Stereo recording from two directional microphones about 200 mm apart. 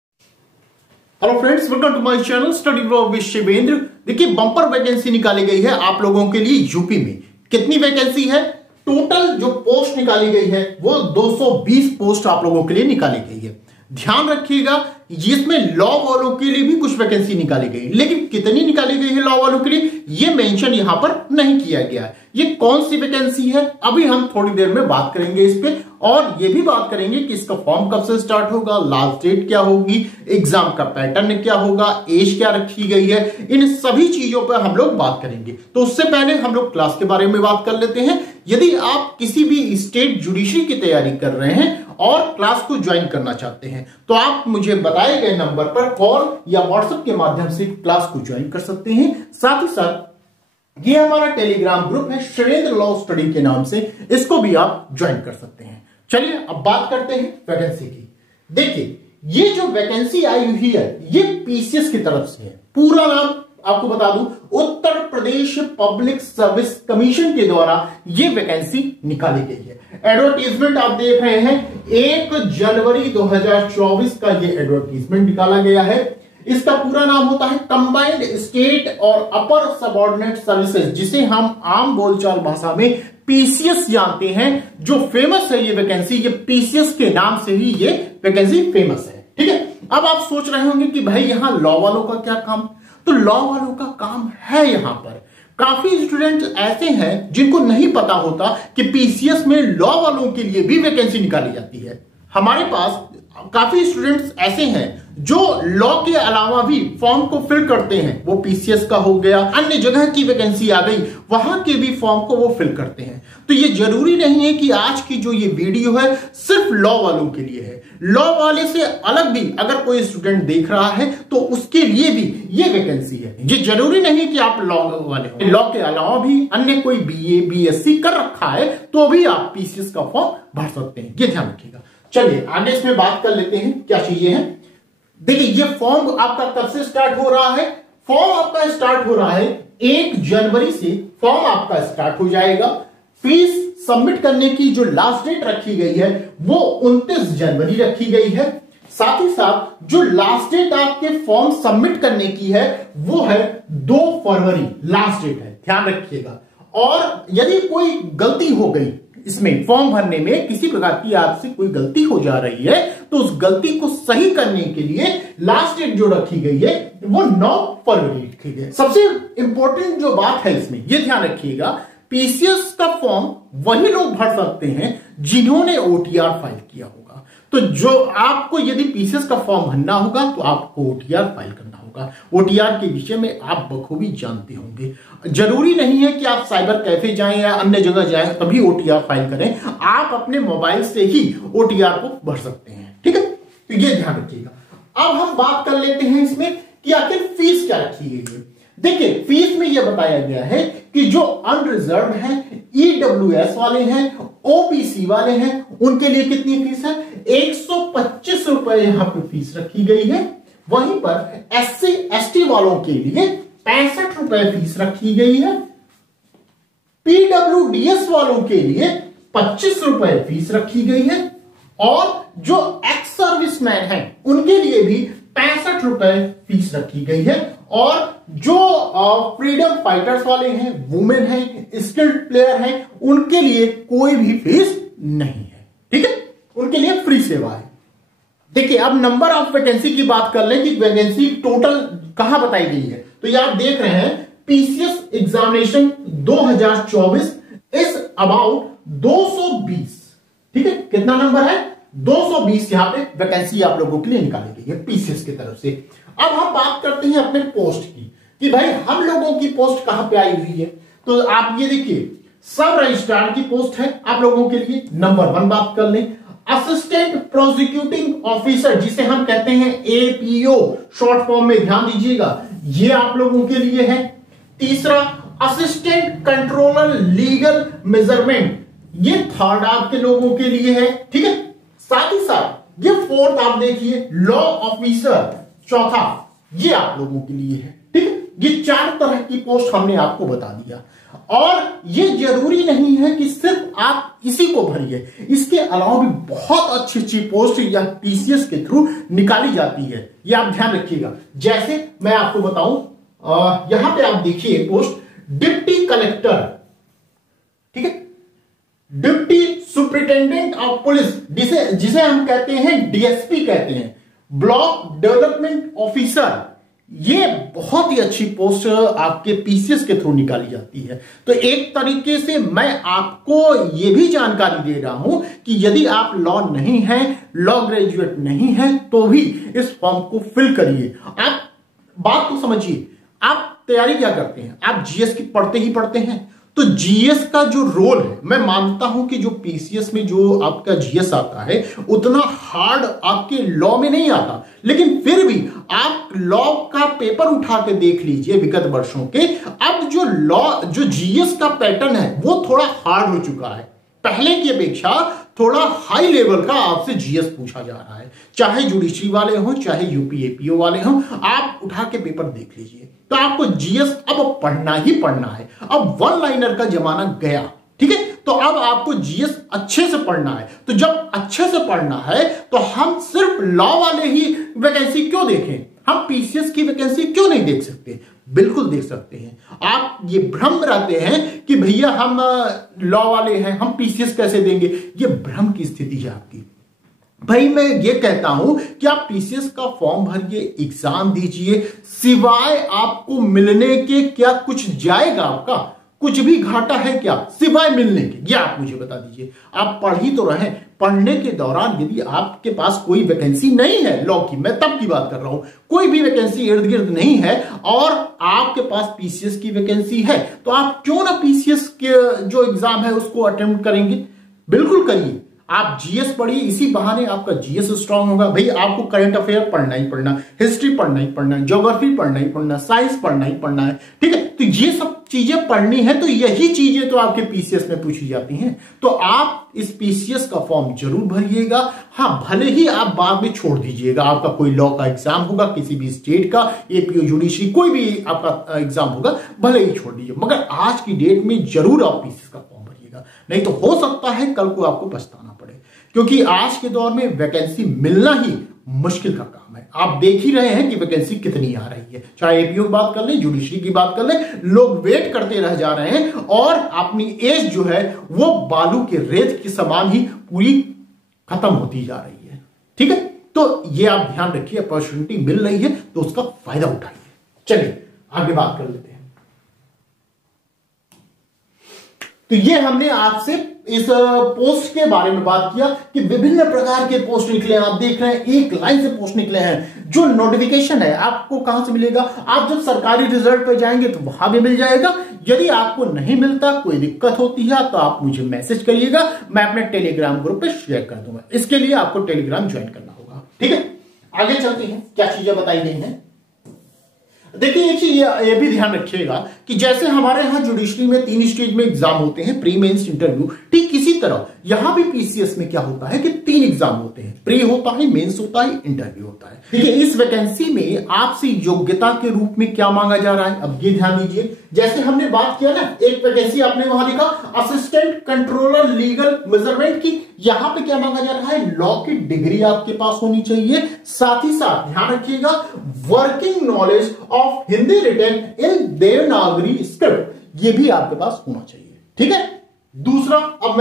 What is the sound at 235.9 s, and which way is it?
Hiccup, 10° left (ahead or behind).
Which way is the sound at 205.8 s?
20° left (ahead or behind).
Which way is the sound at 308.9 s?
Centre (ahead or behind).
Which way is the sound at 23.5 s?
10° left (ahead or behind).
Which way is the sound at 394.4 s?
5° left (ahead or behind).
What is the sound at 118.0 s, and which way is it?
A man's voice, centre (ahead or behind).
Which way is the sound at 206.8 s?
Centre (ahead or behind).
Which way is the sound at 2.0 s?
5° right (ahead or behind).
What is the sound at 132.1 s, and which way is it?
A woman's voice, 5° left (ahead or behind).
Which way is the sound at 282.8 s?
10° left (ahead or behind).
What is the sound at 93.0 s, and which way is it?
A man's voice, 10° left (ahead or behind).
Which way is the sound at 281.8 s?
15° left (ahead or behind).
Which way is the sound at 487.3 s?
5° left (ahead or behind).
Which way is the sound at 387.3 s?
Centre (ahead or behind).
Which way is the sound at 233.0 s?
15° left (ahead or behind).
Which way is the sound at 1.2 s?
20° left (ahead or behind).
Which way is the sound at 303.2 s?
Centre (ahead or behind).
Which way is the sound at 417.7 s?
5° left (ahead or behind).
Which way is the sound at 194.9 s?
15° left (ahead or behind).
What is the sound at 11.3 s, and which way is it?
Speech, 15° left (ahead or behind).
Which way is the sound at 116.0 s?
Centre (ahead or behind).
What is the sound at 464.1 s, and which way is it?
Speech, 5° left (ahead or behind).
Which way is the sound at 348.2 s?
5° left (ahead or behind).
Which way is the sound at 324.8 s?
5° left (ahead or behind).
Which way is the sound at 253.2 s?
20° left (ahead or behind).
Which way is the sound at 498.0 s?
10° left (ahead or behind).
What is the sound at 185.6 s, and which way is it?
A woman's voice, 5° left (ahead or behind).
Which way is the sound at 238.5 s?
15° left (ahead or behind).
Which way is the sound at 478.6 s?
15° left (ahead or behind).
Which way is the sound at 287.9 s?
5° left (ahead or behind).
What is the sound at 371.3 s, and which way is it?
Speech, centre (ahead or behind).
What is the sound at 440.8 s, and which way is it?
Speech, 5° left (ahead or behind).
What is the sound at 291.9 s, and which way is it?
Speech, 10° left (ahead or behind).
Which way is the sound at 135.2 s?
15° left (ahead or behind).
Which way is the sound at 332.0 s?
5° right (ahead or behind).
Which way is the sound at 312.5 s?
5° left (ahead or behind).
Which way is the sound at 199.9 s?
10° left (ahead or behind).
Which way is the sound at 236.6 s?
10° left (ahead or behind).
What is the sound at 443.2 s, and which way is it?
Speech, 5° left (ahead or behind).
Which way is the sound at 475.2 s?
15° left (ahead or behind).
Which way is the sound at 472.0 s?
15° left (ahead or behind).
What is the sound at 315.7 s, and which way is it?
A woman's voice, 5° left (ahead or behind).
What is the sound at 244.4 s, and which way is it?
Music, centre (ahead or behind).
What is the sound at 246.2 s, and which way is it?
Speech, 5° right (ahead or behind).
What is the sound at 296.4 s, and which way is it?
Speech, 15° left (ahead or behind).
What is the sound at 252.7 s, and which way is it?
Speech, 5° left (ahead or behind).